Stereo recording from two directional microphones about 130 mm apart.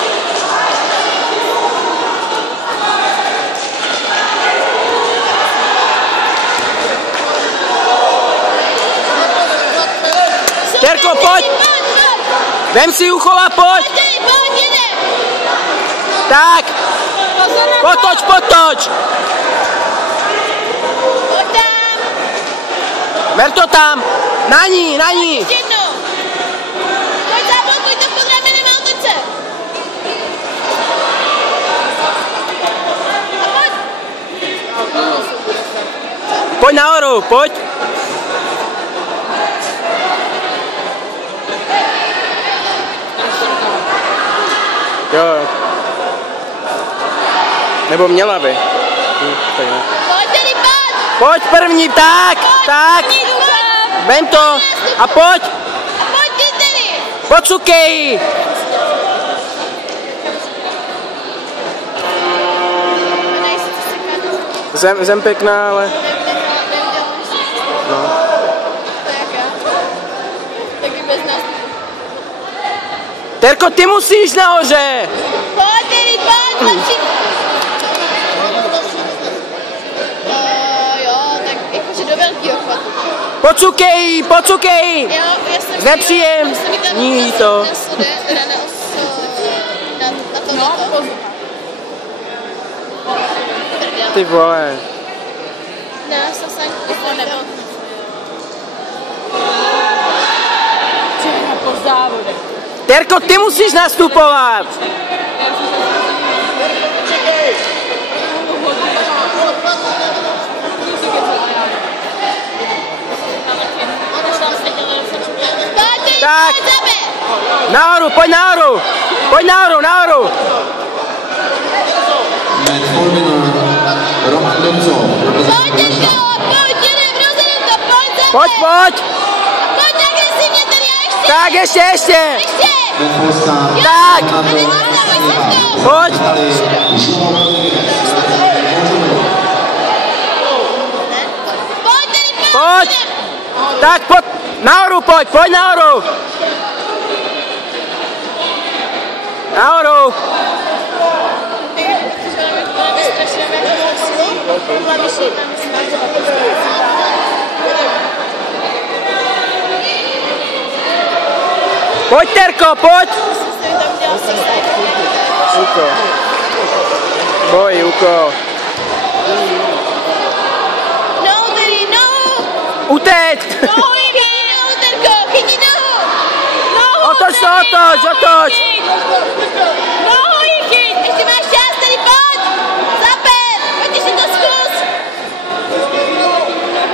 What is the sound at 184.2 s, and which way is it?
Chatter, 75° left (ahead or behind).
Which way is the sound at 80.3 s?
90° left.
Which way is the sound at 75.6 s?
75° left (ahead or behind).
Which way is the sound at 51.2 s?
15° left (ahead or behind).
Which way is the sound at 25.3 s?
60° left (ahead or behind).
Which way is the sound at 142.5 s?
10° left (ahead or behind).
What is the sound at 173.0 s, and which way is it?
A man's voice, 10° left (ahead or behind).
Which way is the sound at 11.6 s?
60° left (ahead or behind).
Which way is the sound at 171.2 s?
80° left.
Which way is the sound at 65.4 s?
15° left (ahead or behind).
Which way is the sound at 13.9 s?
60° left (ahead or behind).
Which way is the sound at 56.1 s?
80° left.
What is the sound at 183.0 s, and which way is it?
Crowd, 75° left (ahead or behind).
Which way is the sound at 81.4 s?
90° left.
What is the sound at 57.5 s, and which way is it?
Speech, 40° left (ahead or behind).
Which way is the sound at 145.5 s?
35° left (ahead or behind).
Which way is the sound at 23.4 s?
35° left (ahead or behind).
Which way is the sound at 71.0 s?
75° left (ahead or behind).